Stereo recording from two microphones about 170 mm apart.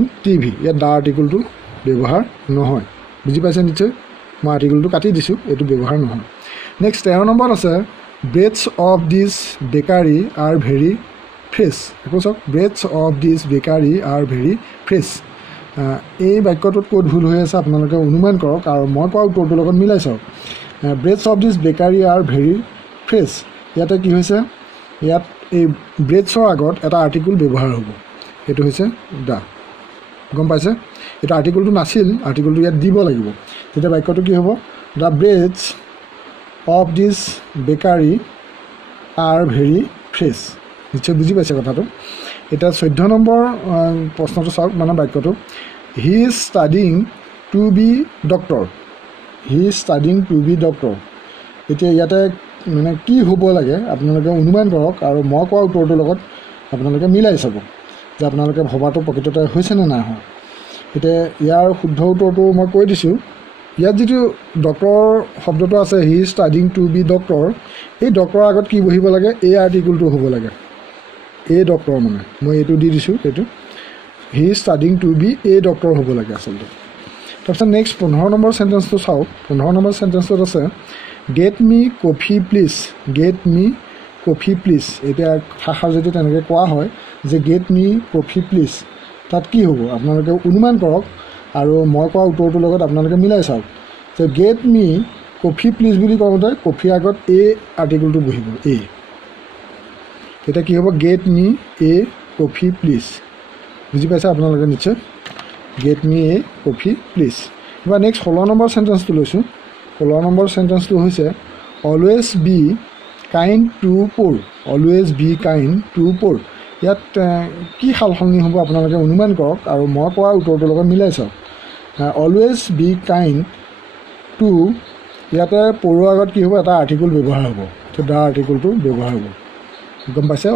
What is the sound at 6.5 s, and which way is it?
Speech, 10° left (ahead or behind).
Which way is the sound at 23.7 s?
15° left (ahead or behind).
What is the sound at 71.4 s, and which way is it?
Speech, 10° left (ahead or behind).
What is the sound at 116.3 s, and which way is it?
Speech, 30° left (ahead or behind).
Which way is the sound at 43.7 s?
10° left (ahead or behind).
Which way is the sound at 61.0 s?
20° left (ahead or behind).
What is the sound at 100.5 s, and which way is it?
Speech, 5° left (ahead or behind).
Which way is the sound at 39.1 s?
10° left (ahead or behind).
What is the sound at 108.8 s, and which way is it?
Speech, 10° left (ahead or behind).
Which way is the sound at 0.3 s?
10° left (ahead or behind).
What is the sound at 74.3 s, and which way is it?
Speech, 5° left (ahead or behind).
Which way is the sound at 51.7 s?
15° left (ahead or behind).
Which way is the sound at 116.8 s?
10° left (ahead or behind).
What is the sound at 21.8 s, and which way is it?
Speech, 15° left (ahead or behind).